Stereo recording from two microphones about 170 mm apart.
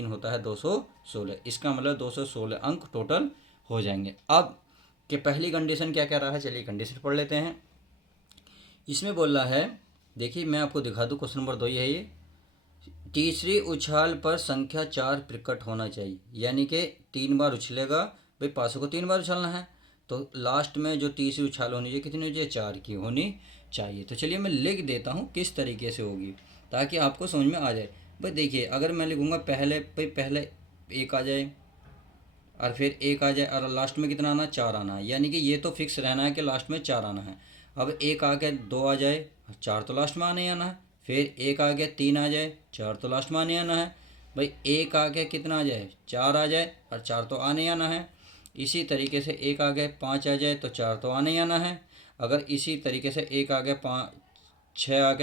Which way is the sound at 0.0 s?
30° right (ahead or behind).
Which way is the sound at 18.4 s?
30° right (ahead or behind).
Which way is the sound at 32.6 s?
55° right (ahead or behind).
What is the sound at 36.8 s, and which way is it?
Speech, 45° right (ahead or behind).